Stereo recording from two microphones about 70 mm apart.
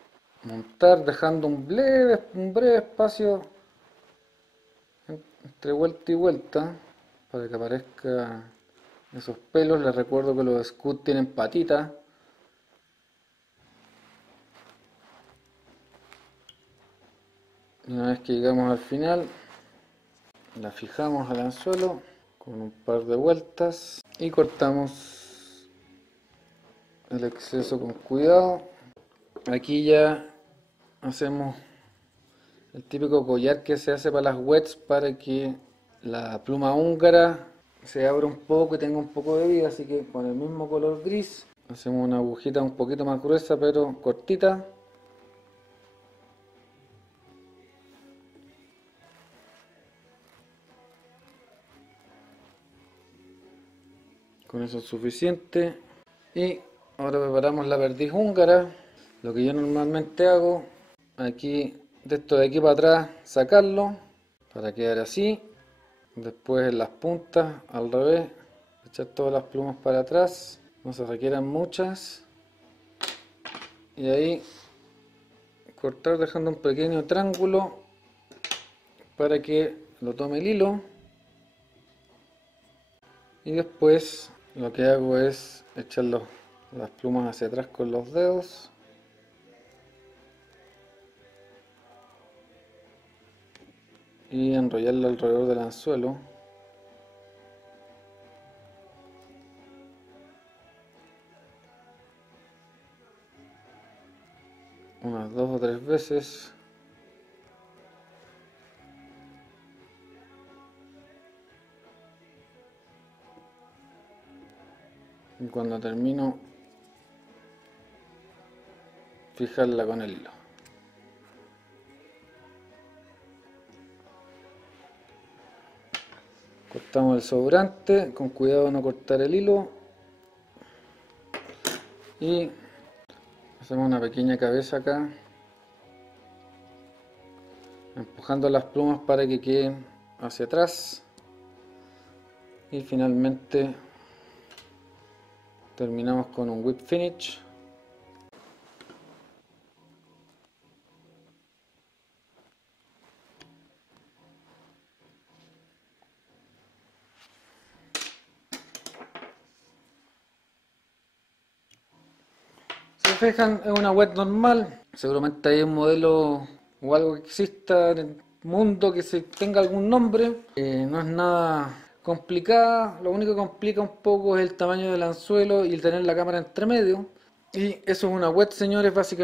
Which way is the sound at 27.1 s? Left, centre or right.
Centre.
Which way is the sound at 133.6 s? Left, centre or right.
Centre.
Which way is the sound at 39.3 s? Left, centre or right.
Left.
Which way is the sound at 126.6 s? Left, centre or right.
Centre.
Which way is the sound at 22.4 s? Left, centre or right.
Centre.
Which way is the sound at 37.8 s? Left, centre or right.
Centre.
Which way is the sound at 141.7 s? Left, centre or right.
Centre.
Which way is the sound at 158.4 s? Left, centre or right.
Right.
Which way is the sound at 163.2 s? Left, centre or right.
Centre.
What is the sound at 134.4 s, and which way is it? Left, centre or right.
Speech, centre.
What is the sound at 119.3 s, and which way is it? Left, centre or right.
A man's voice, centre.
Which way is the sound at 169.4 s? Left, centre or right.
Centre.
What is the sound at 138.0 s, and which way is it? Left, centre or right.
Speech, centre.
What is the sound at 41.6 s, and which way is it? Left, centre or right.
Speech, centre.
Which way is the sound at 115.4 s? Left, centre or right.
Centre.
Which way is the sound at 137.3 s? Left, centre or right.
Centre.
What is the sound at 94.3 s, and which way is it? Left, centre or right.
Speech, centre.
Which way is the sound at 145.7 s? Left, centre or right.
Centre.